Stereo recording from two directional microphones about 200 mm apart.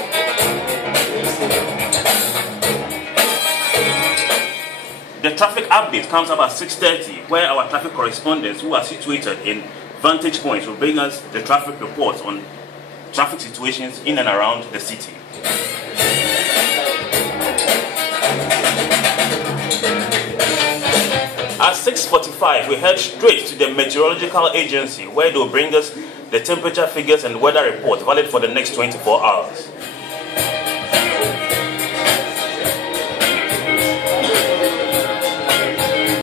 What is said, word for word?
The traffic update comes up at six thirty, where our traffic correspondents who are situated in vantage points will bring us the traffic reports on traffic situations in and around the city. At six forty-five, we head straight to the Meteorological Agency, where they will bring us the temperature figures and weather report valid for the next twenty-four hours.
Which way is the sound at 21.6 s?
15° left (ahead or behind).